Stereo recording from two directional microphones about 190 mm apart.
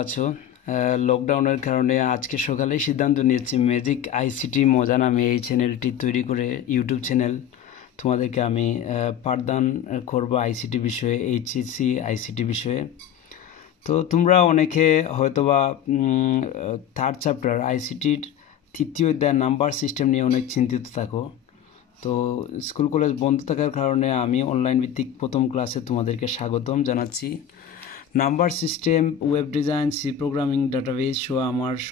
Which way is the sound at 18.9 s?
40° left (ahead or behind).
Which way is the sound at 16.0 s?
40° left (ahead or behind).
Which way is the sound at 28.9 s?
40° left (ahead or behind).